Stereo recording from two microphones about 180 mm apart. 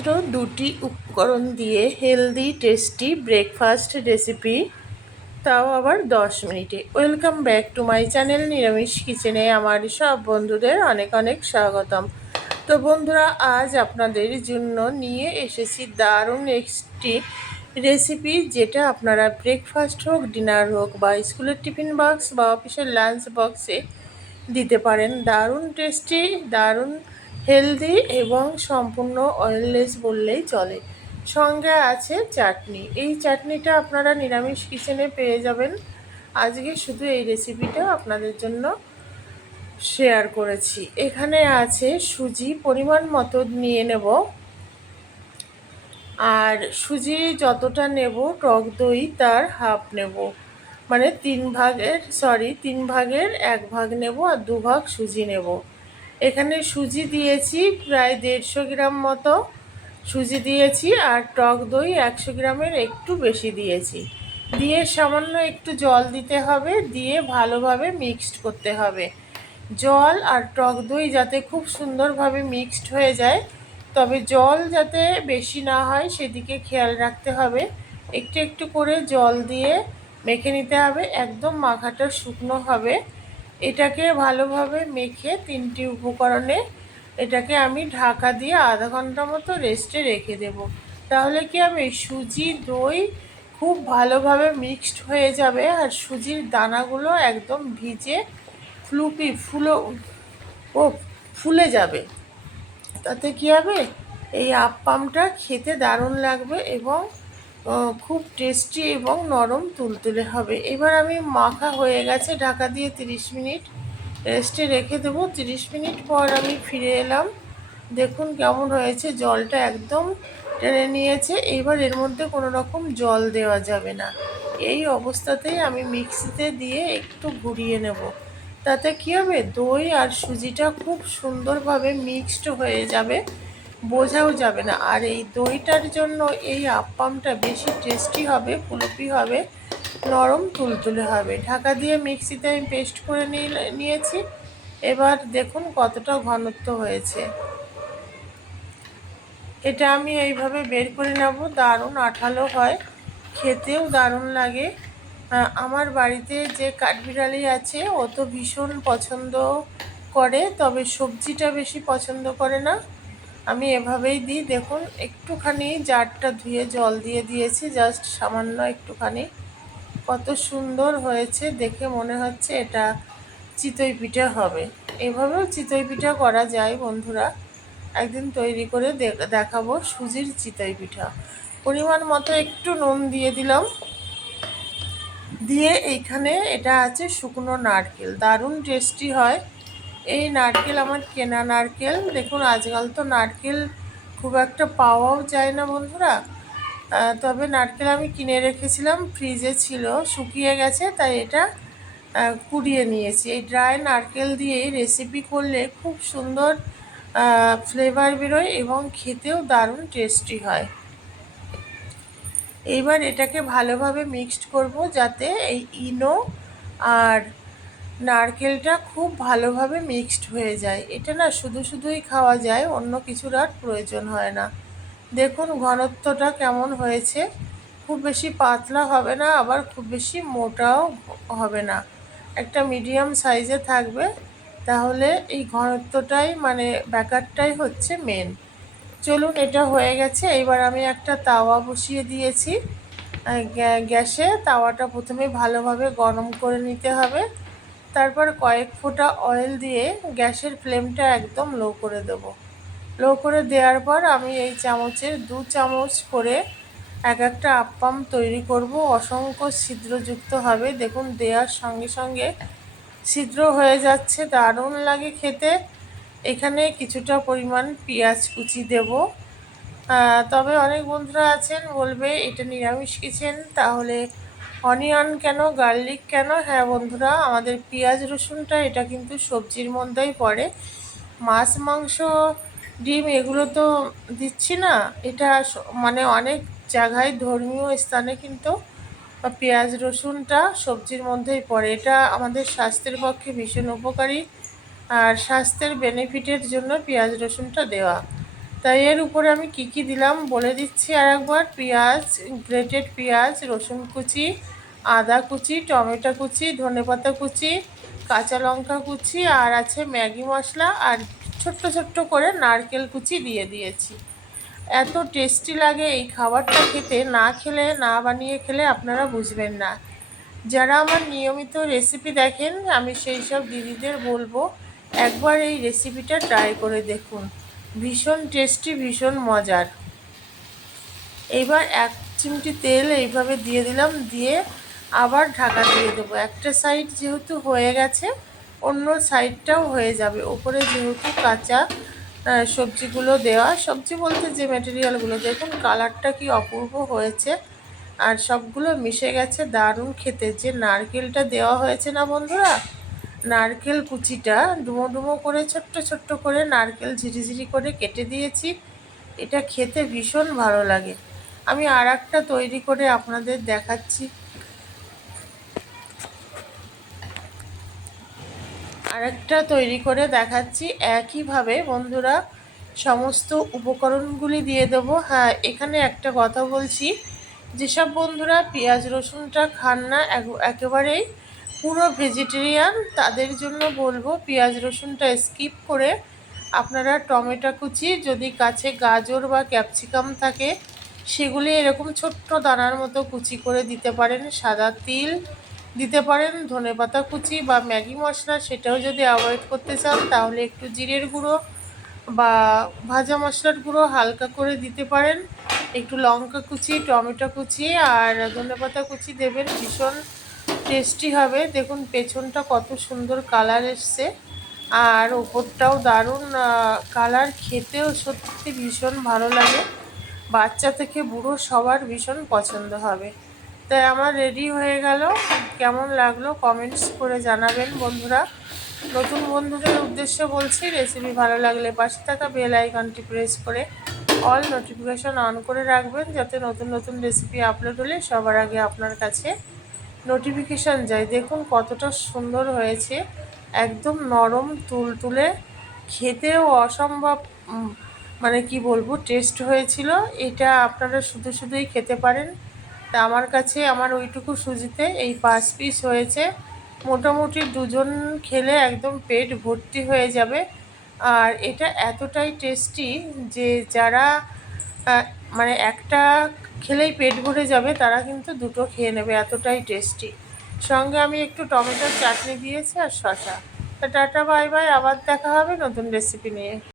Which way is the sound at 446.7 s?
10° right (ahead or behind).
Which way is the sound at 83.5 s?
5° right (ahead or behind).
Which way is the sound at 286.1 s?
Centre (ahead or behind).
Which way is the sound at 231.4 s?
10° right (ahead or behind).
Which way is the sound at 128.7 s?
5° right (ahead or behind).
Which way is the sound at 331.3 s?
Centre (ahead or behind).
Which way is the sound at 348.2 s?
5° right (ahead or behind).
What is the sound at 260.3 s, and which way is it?
A woman's voice, 10° right (ahead or behind).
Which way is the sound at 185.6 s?
5° right (ahead or behind).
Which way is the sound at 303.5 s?
15° right (ahead or behind).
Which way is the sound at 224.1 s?
10° right (ahead or behind).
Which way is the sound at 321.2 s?
Centre (ahead or behind).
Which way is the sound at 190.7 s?
5° right (ahead or behind).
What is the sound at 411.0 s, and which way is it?
Speech, centre (ahead or behind).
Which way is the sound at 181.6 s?
5° right (ahead or behind).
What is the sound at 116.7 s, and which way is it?
A woman's voice, 10° right (ahead or behind).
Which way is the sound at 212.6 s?
10° right (ahead or behind).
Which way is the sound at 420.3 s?
5° right (ahead or behind).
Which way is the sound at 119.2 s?
10° right (ahead or behind).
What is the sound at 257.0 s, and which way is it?
A woman's voice, 5° right (ahead or behind).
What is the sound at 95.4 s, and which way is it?
A woman's voice, 10° right (ahead or behind).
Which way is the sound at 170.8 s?
10° right (ahead or behind).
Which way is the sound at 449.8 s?
Centre (ahead or behind).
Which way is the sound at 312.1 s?
Centre (ahead or behind).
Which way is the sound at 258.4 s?
15° right (ahead or behind).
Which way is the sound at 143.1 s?
10° right (ahead or behind).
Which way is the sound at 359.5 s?
5° left (ahead or behind).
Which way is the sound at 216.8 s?
10° right (ahead or behind).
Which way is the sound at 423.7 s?
10° right (ahead or behind).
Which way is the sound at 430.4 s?
5° right (ahead or behind).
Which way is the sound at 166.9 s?
5° right (ahead or behind).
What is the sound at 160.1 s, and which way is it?
A woman's voice, 5° right (ahead or behind).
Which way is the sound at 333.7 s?
Centre (ahead or behind).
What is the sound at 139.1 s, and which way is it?
A woman's voice, 10° right (ahead or behind).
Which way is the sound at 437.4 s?
5° right (ahead or behind).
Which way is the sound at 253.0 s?
10° right (ahead or behind).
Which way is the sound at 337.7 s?
5° right (ahead or behind).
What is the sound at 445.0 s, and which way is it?
A woman's voice, 10° right (ahead or behind).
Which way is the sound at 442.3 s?
5° right (ahead or behind).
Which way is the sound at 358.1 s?
30° right (ahead or behind).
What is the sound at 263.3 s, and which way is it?
A woman's voice, centre (ahead or behind).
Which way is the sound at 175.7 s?
5° right (ahead or behind).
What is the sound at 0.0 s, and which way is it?
A woman's voice, 10° right (ahead or behind).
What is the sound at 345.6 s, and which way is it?
A woman's voice, centre (ahead or behind).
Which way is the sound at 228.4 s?
10° right (ahead or behind).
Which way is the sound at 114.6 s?
10° right (ahead or behind).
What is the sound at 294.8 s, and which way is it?
A woman's voice, centre (ahead or behind).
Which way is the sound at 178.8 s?
5° right (ahead or behind).